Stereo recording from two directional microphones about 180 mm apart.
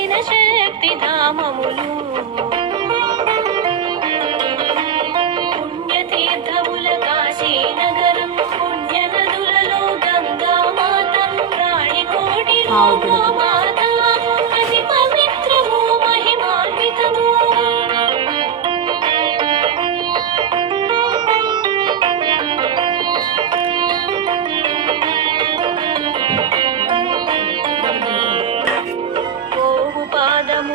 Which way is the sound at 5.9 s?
25° right (ahead or behind).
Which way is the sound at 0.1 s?
25° right (ahead or behind).